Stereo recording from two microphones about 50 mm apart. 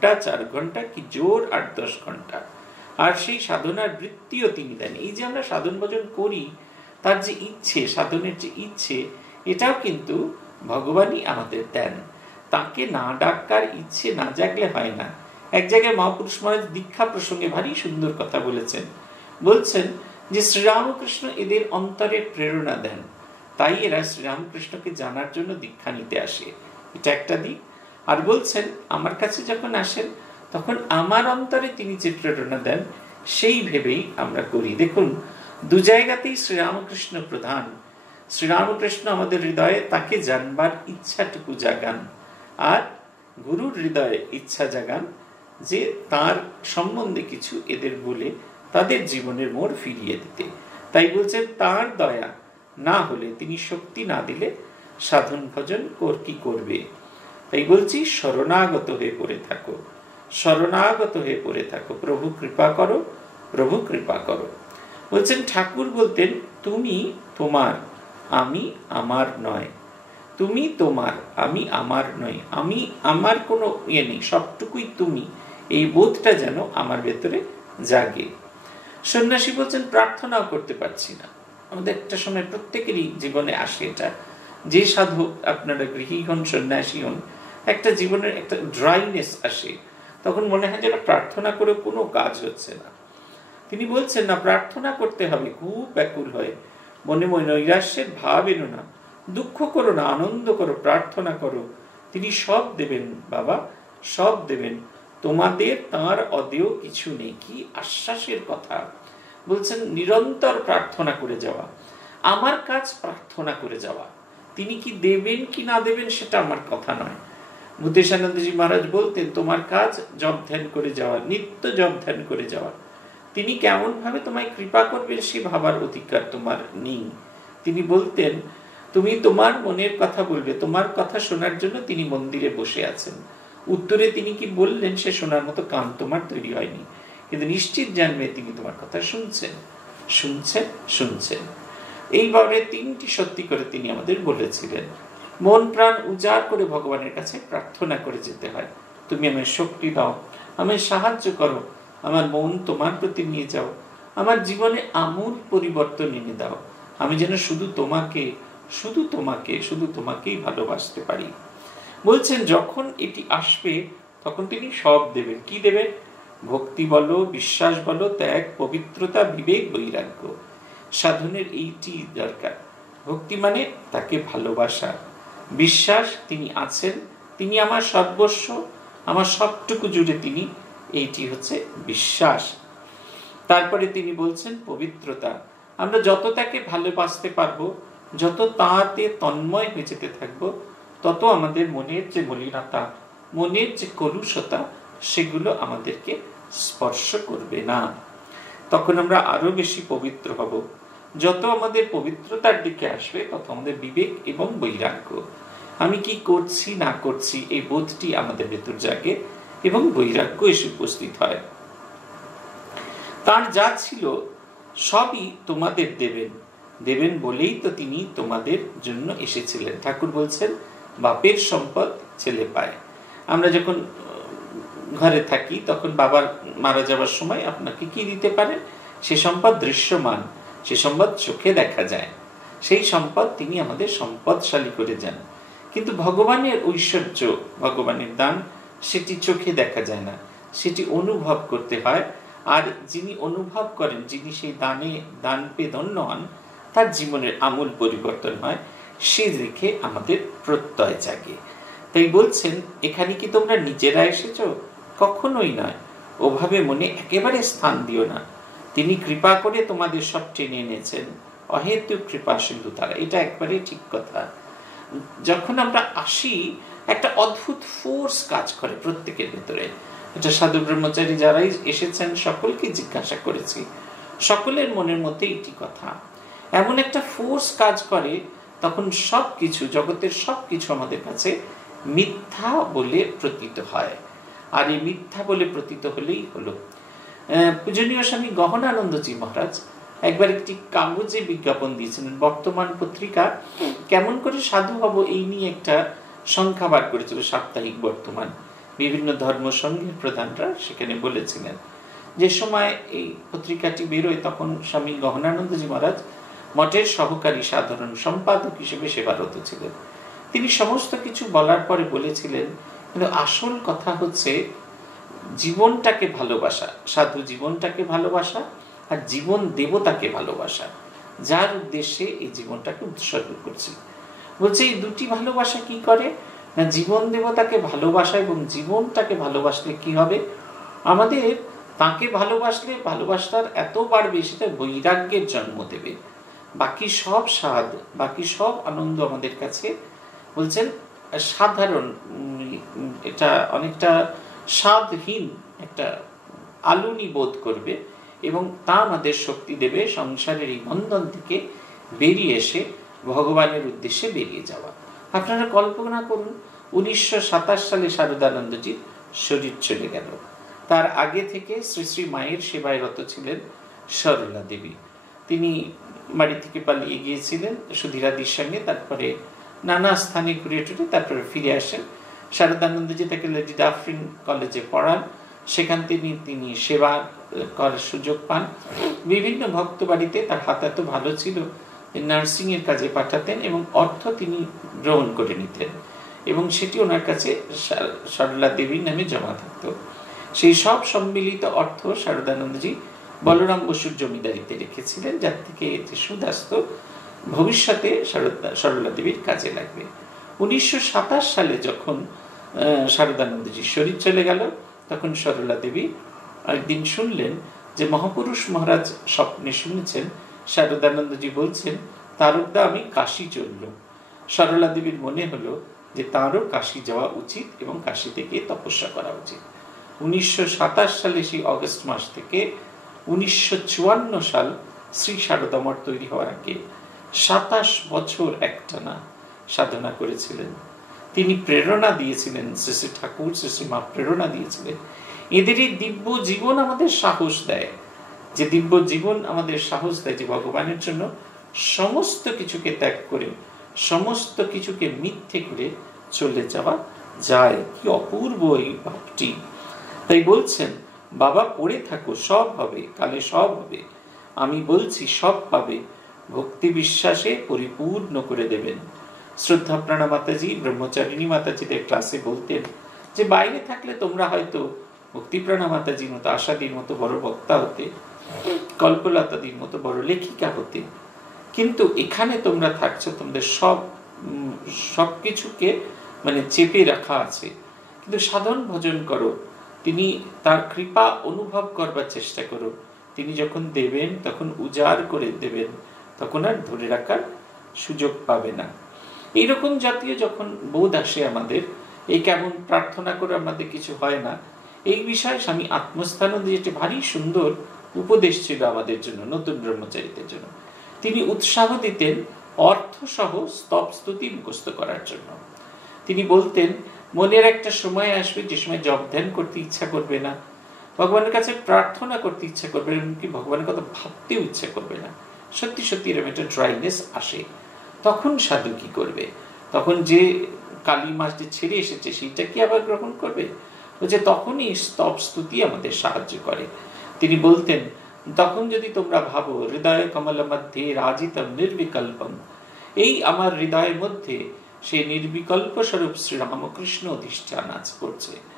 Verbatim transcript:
চার ঘন্টা কি জোর আট দশ ঘন্টা, আর সেই সাধনার বৃত্তিও তিনি দেন। এই যে আমরা সাধন ভজন করি, তার যে ইচ্ছে, সাধনের যে ইচ্ছে, এটাও কিন্তু ভগবানই আমাদের দেন। তাকে না ডাকার ইচ্ছে না জাগলে হয় না। এক জায়গায় মহাপুরুষ মহারাজ দীক্ষা প্রসঙ্গে ভারী সুন্দর কথা বলেছেন। বলছেন যে শ্রীরামকৃষ্ণ এদের অন্তরে প্রেরণা দেন, তাই এরা শ্রীরামকৃষ্ণকে জানার জন্য দীক্ষা নিতে আসে। এটা একটা দিক। আর বলছেন আমার কাছে যখন আসেন তখন আমার অন্তরে তিনি যে প্রেরণা দেন সেই ভেবেই আমরা করি। দেখুন, দু জায়গাতেই শ্রীরামকৃষ্ণ প্রধান। শ্রীরামকৃষ্ণ আমাদের হৃদয়ে তাকে জানবার ইচ্ছাটুকু জাগান, আর গুরুর হৃদয়ে ইচ্ছা জাগান যে তার সম্বন্ধে কিছু এদের বলে তাদের জীবনের মোড় ফিরিয়ে দিতে। তাই বলছেন তার দয়া না হলে, তিনি শক্তি না দিলে সাধন ভজন কর কি করবে। তাই বলছি শরণাগত হয়ে পড়ে থাকো, শরণাগত হয়ে পড়ে থাকো, প্রভু কৃপা করো, প্রভু কৃপা করো। বলছেন ঠাকুর বলতেন তুমি তোমার, আমি আমার নয়। তুমি তোমার, আমি আমার নয়। আমি আমার কোনো ইয়ে নেই, সবটুকুই তুমি। এই বোধটা যেন আমার ভেতরে জাগে। সন্ন্যাসী বলছেন প্রার্থনাও করতে পারছি না। আমাদের একটা সময় প্রত্যেকেরই জীবনে আসে এটা, যে সাধক আপনারা গৃহী হন, সন্ন্যাসী হন, একটা জীবনের একটা ড্রাইনেস আসে, তখন মনে হয় যেন প্রার্থনা করে কোনো কাজ হচ্ছে না। তিনি বলছেন না, প্রার্থনা করতে হবে, খুব ব্যাকুল হয়, মনে মনে নৈরাশ্যের ভাব এনো না, দুঃখ করো না, আনন্দ করো, প্রার্থনা করো। তিনি সব দেবেন বাবা, সব দেবেন, তোমাদের তাঁর অদেয় কিছু নেই। কি আশ্বাসের কথা! বলছেন নিরন্তর প্রার্থনা করে যাওয়া। আমার কাজ প্রার্থনা করে যাওয়া। তিনি কি দেবেন কি না দেবেন সেটা আমার কথা নয়। ভূতেশানন্দজি মহারাজ বলতেন তোমার কাজ জপ ধ্যান করে যাওয়া, নিত্য জপ ধ্যান করে যাওয়া। তিনি কেমন ভাবে তোমায় কৃপা করবেন সে ভাবার অধিকার তোমার নেই। তিনি বলতেন তুমি তোমার মনের কথা বলবে, তোমার কথা শোনার জন্য তিনি মন্দিরে বসে আছেন। উত্তরে তিনি কি বললেন সে শোনার মতো কান তোমার তৈরি হয়নি, কিন্তু নিশ্চিত জানবে তিনি তোমার কথা শুনছেন, শুনছেন, শুনছেন। এইভাবে তিনটি সত্যি করে তিনি আমাদের বলেছিলেন। মন প্রাণ উজাড় করে ভগবানের কাছে প্রার্থনা করে যেতে হয়। তুমি আমায় শক্তি দাও, আমায় সাহায্য করো, আমার মন তোমার প্রতি নিয়ে যাও, আমার জীবনে আমূল পরিবর্তন এনে দাও, আমি যেন শুধু তোমাকে, শুধু তোমাকে, শুধু তোমাকেই ভালোবাসতে পারি। বলছেন যখন এটি আসবে তখন তিনি সব দেবেন। কি দেবেন? ভক্তি বলো, বিশ্বাস বলো, ত্যাগ, পবিত্রতা, বিবেক, বৈরাগ্য। সাধনের এইটি দরকার। ভক্তি মানে তাকে ভালোবাসা, বিশ্বাস তিনি আছেন, তিনি আমার সর্বস্ব, আমার সবটুকু জুড়ে তিনি, এইটি হচ্ছে বিশ্বাস। তারপরে তিনি বলছেন পবিত্রতা। আমরা যত তাকে ভালোবাসতে পারবো, যত তাতে তন্ময় হয়ে যেতে থাকবো, তত আমাদের মনের যে মলিনতা, মনের যে কলুষতা, সেগুলো আমাদেরকে স্পর্শ করবে না। তখন আমরা আরো বেশি পবিত্র হব। যত আমাদের পবিত্রতার দিকে আসবে তত আমাদের বিবেক এবং বৈরাগ্য, আমি কি করছি না করছি এই বোধটি আমাদের ভেতর জাগে এবং বৈরাগ্য এসে উপস্থিত হয়। তার যা ছিল সবই তোমাদের দেবেন, দেবেন বলেই তো তিনি তোমাদের জন্য এসেছিলেন। ঠাকুর বলছেন বাপের সম্পদ ছেলে পায়। আমরা যখন ঘরে থাকি তখন বাবার মারা যাওয়ার সময় আপনাকে কি দিতে পারেন? সে সম্পদ দৃশ্যমান, সে সম্পদ চোখে দেখা যায়, সেই সম্পদ তিনি আমাদের সম্পদশালী করে যান। কিন্তু ভগবানের ঐশ্বর্য, ভগবানের দান, সেটি চোখে দেখা যায় না, সেটি অনুভব করতে হয়। আর যিনি অনুভব করেন, যিনি সেই দানে দান পেয়ে ধন্য হন, তার জীবনের আমূল পরিবর্তন হয়, সে দেখে আমাদের প্রত্যয় জাগে। তাই বলছেন এখানে কি তোমরা নিজেরা এসেছো? কখনোই নয়। ওভাবে মনে একেবারে স্থান দিও না। তিনি কৃপা করে তোমাদের সব টেনে এনেছেন, অহেতুক কৃপা সিন্ধু তারা। এটা একবারে ঠিক কথা। যখন আমরা আসি একটা অদ্ভুত ফোর্স কাজ করে প্রত্যেকের ভেতরে। এটা সাধু ব্রহ্মচারী যারাই এসেছেন সকলকে জিজ্ঞাসা করেছি, সকলের মনের মধ্যে এইটি কথা। এমন একটা ফোর্স কাজ করে, তখন সবকিছু, জগতের সবকিছু আমাদের কাছে মিথ্যা বলে প্রতীত হয়। আর এই মিথ্যা বলে প্রতীত হলেই হলো। পূজনীয় স্বামী গহনানন্দজি মহারাজ একবার একটি কাগজে বিজ্ঞাপন দিয়েছিলেন, বর্তমান পত্রিকা কেমন করে সাধু হব এই নিয়ে একটা সংখ্যা বার করেছিল, সাপ্তাহিক বর্তমান। বিভিন্ন ধর্ম সংঘের প্রধানরা সেখানে বলেছিলেন, যে সময় এই পত্রিকাটি বেরোয় তখন স্বামী গহনানন্দজি মহারাজ মঠের সহকারী সাধারণ সম্পাদক হিসেবে সেবারত ছিলেন। তিনি সমস্ত কিছু বলার পরে বলেছিলেন, কিন্তু আসল কথা হচ্ছে জীবনটাকে ভালোবাসা, সাধু জীবনটাকে ভালোবাসা আর জীবন দেবতাকে ভালোবাসা, যার উদ্দেশ্যে এই জীবনটাকে উৎসর্গ করছি। বলছে এই দুটি ভালোবাসা কি করে না, জীবন দেবতাকে ভালোবাসা এবং জীবনটাকে ভালোবাসলে কি হবে, আমাদের তাকে ভালোবাসলে ভালোবাসার এত বাড়বে সেটা বৈরাগ্যের জন্ম দেবে। বাকি সব স্বাদ, বাকি সব আনন্দ আমাদের কাছে বলছেন সাধারণ, এটা অনেকটা স্বাদহীন, একটা আলুনি বোধ করবে এবং তা আমাদের শক্তি দেবে সংসারের এই বন্ধন থেকে বেরিয়ে এসে ভগবানের উদ্দেশ্যে বেরিয়ে যাওয়া। আপনারা কল্পনা করুন, উনিশশো সাতাশ সালে শারদানন্দজির শরীর চলে গেল। তার আগে থেকে শ্রী শ্রী মায়ের সেবায় রত ছিলেন সরলা দেবী। তিনি বাড়ি থেকে পালিয়ে গিয়েছিলেন সুধীরাদির সঙ্গে, তারপরে নানা স্থানে ঘুরে টুরে তারপরে ফিরে আসেন। শারদানন্দজি তাকে লেডি ডাফরিন কলেজে পড়ান, সেখান থেকে তিনি সেবা করার সুযোগ পান। বিভিন্ন ভক্ত বাড়িতে তার হাত এত ভালো ছিল নার্সিং এর কাজে পাঠাতেন এবং অর্থ তিনি গ্রহণ করে নিতেন এবং সেটি ওনার কাছে সরলা দেবীর নামে জমা থাকত। সেই সব সম্মিলিত অর্থ শারদানন্দজি বলরাম বসুর জমিদারিতে রেখেছিলেন, যার থেকে যে সুদ আসত ভবিষ্যতে সরলা দেবীর কাজে লাগবে। উনিশশো সাতাশ সালে যখন শারদানন্দজির শরীর চলে গেল তখন সরলা দেবী একদিন শুনলেন যে মহাপুরুষ মহারাজ স্বপ্নে শুনেছেন, শারদানন্দজি বলছেন তারকদা আমি কাশী চললুম। সরলা দেবীর মনে হলো যে তাঁরও কাশী যাওয়া উচিত এবং কাশী থেকে তপস্যা করা উচিত। উনিশশো সাতাশ সালে সেই অগস্ট মাস থেকে উনিশশো চুয়ান্ন সাল শ্রী শারদা মঠ তৈরি হওয়ার আগে সাতাশ বছর একটানা সাধনা করেছিলেন। তিনি প্রেরণা দিয়েছিলেন, শ্রী শ্রী ঠাকুর শ্রী শ্রী মা প্রেরণা দিয়েছিলেন। এদের এই দিব্য জীবন আমাদের সাহস দেয়, যে দিব্য জীবন আমাদের সাহস দেয় যে ভগবানের জন্য সমস্ত কিছুকে ত্যাগ করে, সমস্ত কিছুকে মিথ্যে করে চলে যাওয়া যায়। কি অপূর্ব এই ভাবটি! তাই বলছেন বাবা পড়ে থাকো, সব হবে, কালে সব হবে, আমি বলছি সব পাবে, ভক্তি বিশ্বাসে পরিপূর্ণ করে দেবেন। শ্রদ্ধা প্রাণা মাতাজি ব্রহ্মচারিণী মাতাজিদের ক্লাসে বলতেন যে বাইরে থাকলে তোমরা হয়তো ভক্তিপ্রাণা মাতাজির মতো, আশাদির মতো বড় বক্তা হতে, কল্পলতাদির মতো বড় লেখিকা হতে, কিন্তু এখানে তোমরা থাকছো, তোমাদের সব সবকিছুকে মানে চেপে রাখা আছে, কিন্তু সাধন ভজন করো, তিনি তার কৃপা অনুভব করবার চেষ্টা করো। তিনি যখন দেবেন তখন উজাড় করে দেবেন, তখন আর ধরে রাখার সুযোগ পাবে না। এইরকম জাতীয় যখন বোধ আসে আমাদের, এই কেমন প্রার্থনা করে আমাদের কিছু হয় না, এই বিষয়ে স্বামী আত্মস্থানন্দজি যেটি ভারী সুন্দর উপদেশ ছিল আমাদের জন্য, নতুন ব্রহ্মচারীদের জন্য। তিনি উৎসাহ দিতেন অর্থ সহ স্তব স্তুতি মুখস্থ করার জন্য। তিনি বলতেন মনের একটা সময় আসবে যে সময় জপ ধ্যান করতে ইচ্ছা করবে না, ভগবানের কাছে প্রার্থনা করতে ইচ্ছা করবে না, এমনকি ভগবানের কথা ভাবতেও ইচ্ছা করবে না, সত্যি সত্যি এরকম একটা ড্রাইনেস আসে। তখন সাধু কি করবে? তখন যে কালী মাস যে ছেড়ে এসেছে সেইটা কি আবার গ্রহণ করবে? বলছে তখনই স্তব স্তুতি আমাদের সাহায্য করে। তিনি বলতেন তখন যদি তোমরা ভাবো হৃদয় কমল মধ্যে রাজিতম নির্বিকল্পম, এই আমার হৃদয়ের মধ্যে সেই নির্বিকল্প স্বরূপ শ্রী রামকৃষ্ণ অধিষ্ঠান আজ করছে।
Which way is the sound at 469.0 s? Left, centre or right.
Left.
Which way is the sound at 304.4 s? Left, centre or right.
Left.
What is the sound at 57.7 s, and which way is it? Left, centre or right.
A man's voice, left.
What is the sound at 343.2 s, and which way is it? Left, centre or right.
Speech, left.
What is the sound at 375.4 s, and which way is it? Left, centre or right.
A man's voice, left.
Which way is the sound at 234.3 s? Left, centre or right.
Left.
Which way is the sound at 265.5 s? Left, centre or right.
Left.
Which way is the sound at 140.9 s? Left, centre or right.
Left.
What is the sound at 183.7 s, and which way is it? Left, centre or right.
Speech, left.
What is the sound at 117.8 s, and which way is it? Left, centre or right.
Speech, left.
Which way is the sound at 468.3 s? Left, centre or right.
Left.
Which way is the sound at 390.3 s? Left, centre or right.
Left.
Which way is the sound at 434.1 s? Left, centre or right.
Left.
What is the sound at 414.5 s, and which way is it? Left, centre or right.
Speech, left.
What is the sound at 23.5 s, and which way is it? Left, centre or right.
Speech, left.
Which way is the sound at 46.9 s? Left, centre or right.
Left.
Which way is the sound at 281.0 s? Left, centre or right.
Left.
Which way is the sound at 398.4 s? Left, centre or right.
Left.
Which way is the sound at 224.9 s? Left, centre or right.
Left.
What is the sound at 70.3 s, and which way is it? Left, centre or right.
A man's voice, left.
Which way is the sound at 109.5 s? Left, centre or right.
Left.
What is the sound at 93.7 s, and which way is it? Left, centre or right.
Speech, left.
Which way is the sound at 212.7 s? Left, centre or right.
Left.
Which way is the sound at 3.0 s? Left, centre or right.
Left.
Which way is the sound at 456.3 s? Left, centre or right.
Left.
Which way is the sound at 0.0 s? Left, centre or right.
Left.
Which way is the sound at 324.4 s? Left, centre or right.
Left.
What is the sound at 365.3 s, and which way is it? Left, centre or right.
Speech, left.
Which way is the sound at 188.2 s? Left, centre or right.
Left.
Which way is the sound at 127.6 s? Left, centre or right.
Left.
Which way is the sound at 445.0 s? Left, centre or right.
Left.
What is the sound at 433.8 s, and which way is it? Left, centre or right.
Speech, left.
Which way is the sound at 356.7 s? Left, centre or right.
Left.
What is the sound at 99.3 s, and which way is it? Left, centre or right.
Speech, left.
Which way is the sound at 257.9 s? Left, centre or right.
Left.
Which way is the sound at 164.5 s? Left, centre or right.
Left.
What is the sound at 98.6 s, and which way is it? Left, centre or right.
Speech, left.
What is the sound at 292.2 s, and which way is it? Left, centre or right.
Speech, left.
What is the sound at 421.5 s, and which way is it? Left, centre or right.
Speech, left.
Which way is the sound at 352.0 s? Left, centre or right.
Left.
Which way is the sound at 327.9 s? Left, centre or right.
Left.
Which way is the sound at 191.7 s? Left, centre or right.
Left.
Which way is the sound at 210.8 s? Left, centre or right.
Left.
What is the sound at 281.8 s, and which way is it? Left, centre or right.
Speech, left.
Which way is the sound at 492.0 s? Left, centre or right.
Left.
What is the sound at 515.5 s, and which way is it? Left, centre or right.
Speech, left.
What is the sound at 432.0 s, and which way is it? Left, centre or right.
Speech, left.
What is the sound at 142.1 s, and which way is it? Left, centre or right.
A man's voice, left.